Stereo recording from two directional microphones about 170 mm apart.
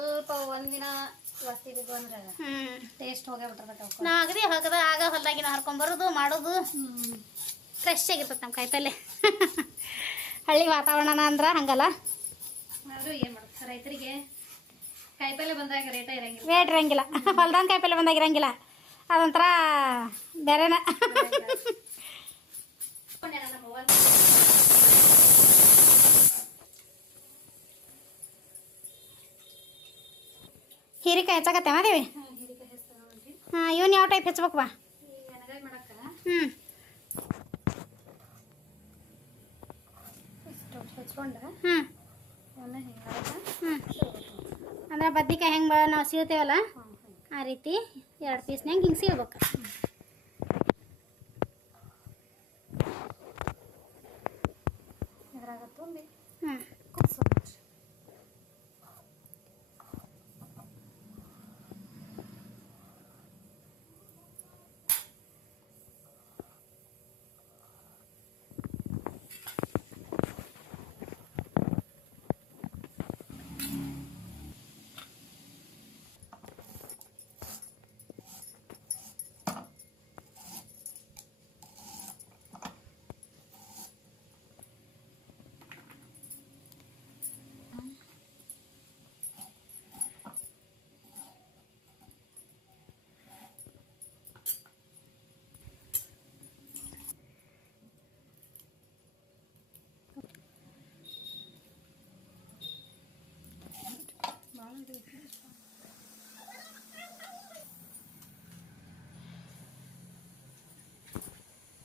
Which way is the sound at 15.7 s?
Centre (ahead or behind).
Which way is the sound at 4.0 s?
Centre (ahead or behind).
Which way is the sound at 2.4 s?
Centre (ahead or behind).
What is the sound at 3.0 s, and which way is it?
Speech, 20° right (ahead or behind).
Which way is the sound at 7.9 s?
Centre (ahead or behind).